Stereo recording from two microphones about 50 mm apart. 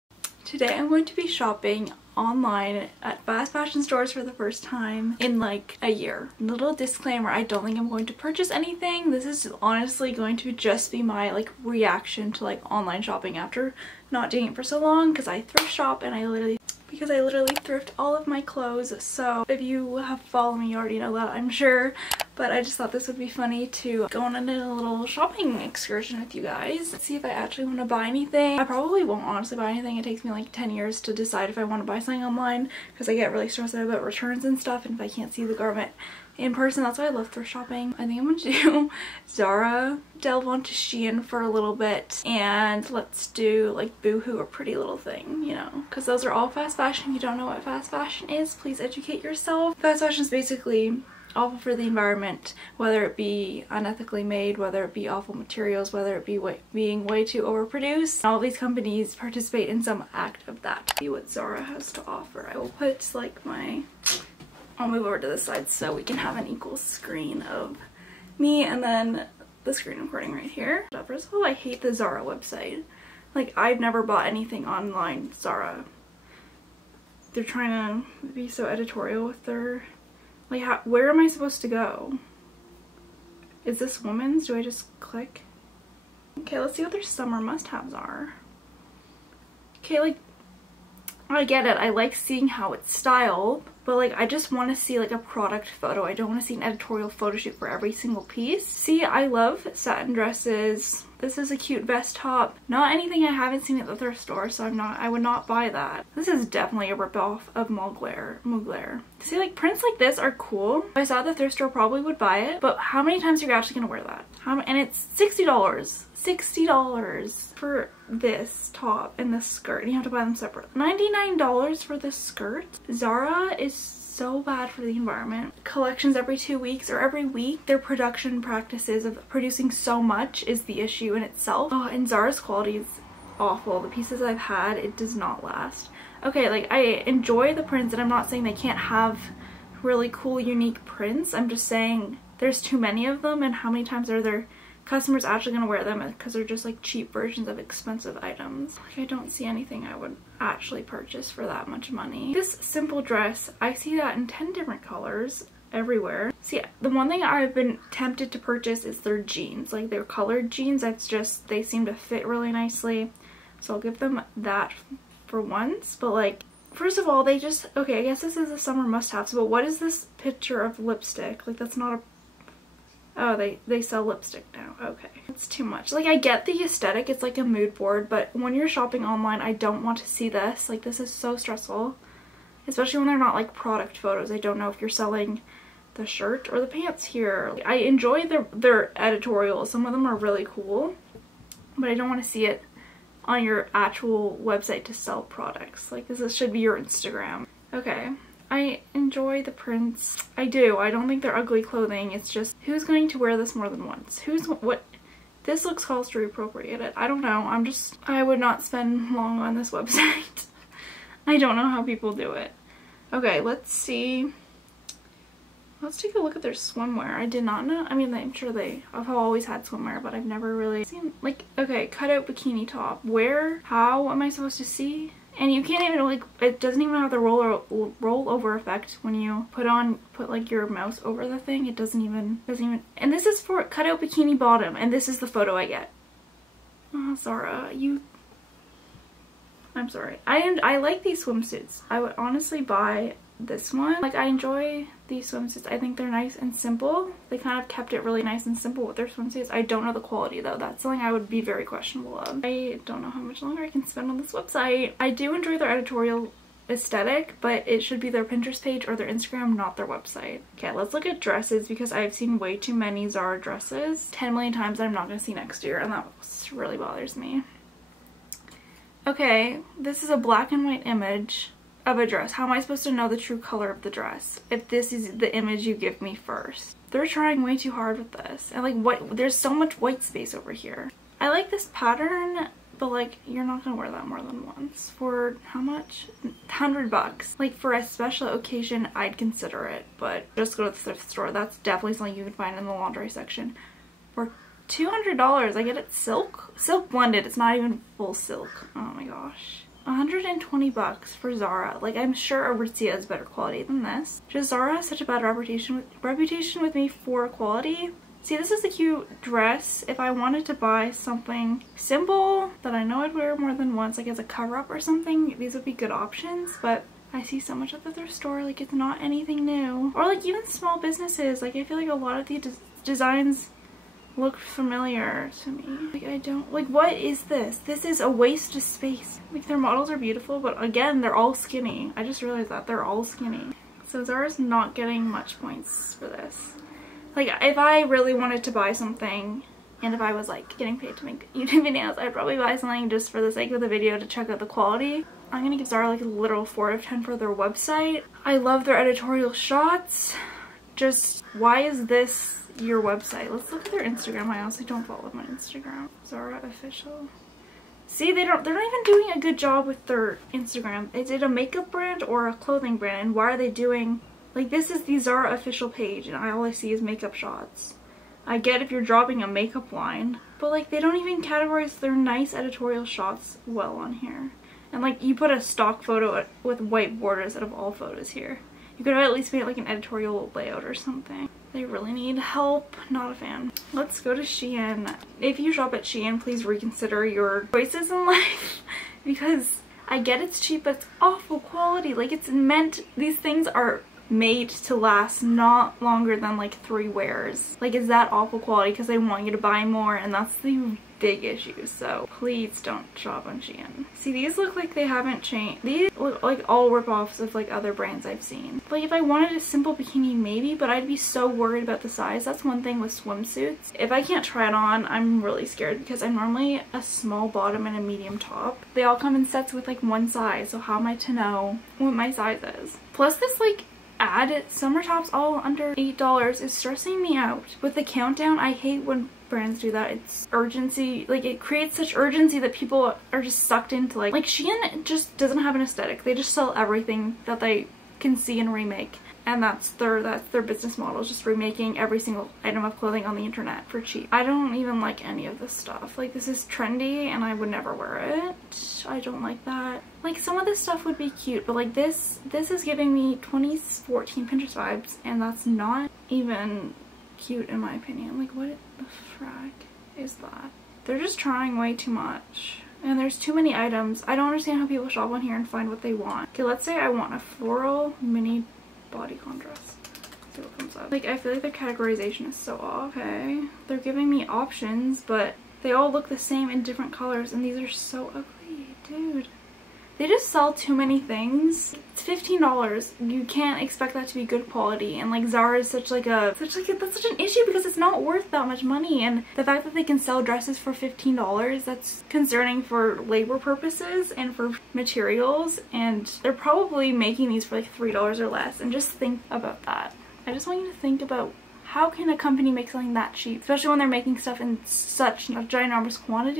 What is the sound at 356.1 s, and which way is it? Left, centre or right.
Speech, centre.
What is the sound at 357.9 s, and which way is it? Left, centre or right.
Speech, right.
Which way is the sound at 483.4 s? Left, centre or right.
Right.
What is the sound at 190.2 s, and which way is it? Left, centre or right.
Speech, right.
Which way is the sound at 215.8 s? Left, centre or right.
Centre.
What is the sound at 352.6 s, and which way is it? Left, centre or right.
Speech, centre.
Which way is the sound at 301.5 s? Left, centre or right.
Centre.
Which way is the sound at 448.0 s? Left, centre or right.
Right.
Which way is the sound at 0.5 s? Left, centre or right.
Centre.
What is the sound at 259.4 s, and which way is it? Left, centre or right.
A woman's voice, centre.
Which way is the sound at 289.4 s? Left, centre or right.
Centre.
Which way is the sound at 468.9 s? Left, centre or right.
Centre.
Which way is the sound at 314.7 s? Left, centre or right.
Right.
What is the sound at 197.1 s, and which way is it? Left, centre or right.
A woman's voice, centre.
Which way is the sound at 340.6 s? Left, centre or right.
Right.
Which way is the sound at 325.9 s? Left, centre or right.
Right.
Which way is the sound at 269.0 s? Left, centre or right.
Right.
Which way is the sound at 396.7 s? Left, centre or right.
Centre.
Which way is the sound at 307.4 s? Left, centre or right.
Right.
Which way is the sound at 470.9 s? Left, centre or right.
Right.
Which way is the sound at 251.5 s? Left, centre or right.
Centre.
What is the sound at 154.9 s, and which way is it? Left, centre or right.
Speech, centre.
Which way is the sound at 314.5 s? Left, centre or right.
Centre.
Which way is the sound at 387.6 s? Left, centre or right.
Right.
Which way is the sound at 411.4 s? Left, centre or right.
Centre.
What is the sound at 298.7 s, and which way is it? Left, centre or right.
Speech, centre.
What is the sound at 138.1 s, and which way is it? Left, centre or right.
Speech, right.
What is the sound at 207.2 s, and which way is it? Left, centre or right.
Speech, centre.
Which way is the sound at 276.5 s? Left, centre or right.
Right.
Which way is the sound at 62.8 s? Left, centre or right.
Right.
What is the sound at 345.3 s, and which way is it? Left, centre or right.
Speech, right.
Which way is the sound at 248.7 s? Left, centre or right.
Right.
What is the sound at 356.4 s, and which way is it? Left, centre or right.
Speech, right.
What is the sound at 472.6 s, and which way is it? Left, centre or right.
Speech, centre.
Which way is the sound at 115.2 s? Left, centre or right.
Right.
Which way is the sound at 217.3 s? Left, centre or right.
Right.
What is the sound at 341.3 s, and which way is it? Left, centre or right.
A woman's voice, right.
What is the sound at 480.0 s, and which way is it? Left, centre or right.
Speech, right.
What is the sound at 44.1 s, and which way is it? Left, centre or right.
Speech, centre.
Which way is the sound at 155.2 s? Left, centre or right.
Right.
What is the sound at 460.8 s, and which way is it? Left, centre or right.
Speech, right.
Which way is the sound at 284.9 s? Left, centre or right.
Centre.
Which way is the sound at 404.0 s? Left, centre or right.
Right.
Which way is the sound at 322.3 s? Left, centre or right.
Right.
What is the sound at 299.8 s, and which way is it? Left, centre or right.
Speech, right.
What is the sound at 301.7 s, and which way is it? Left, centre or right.
Speech, right.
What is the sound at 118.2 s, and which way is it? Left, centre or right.
Speech, right.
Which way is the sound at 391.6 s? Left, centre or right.
Right.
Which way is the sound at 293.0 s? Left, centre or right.
Right.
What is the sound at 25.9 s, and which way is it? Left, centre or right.
Speech, centre.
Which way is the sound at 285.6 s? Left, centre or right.
Right.